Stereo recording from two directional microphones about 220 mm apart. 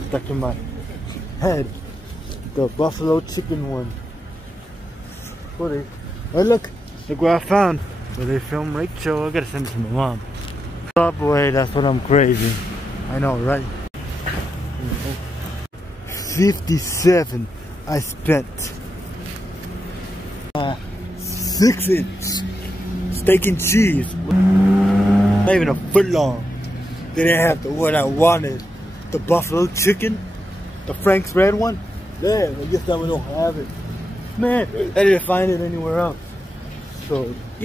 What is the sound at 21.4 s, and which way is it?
Speech, 15° left (ahead or behind).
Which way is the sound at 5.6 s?
10° left (ahead or behind).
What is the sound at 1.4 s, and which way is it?
Speech, 15° left (ahead or behind).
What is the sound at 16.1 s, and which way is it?
Speech, 15° left (ahead or behind).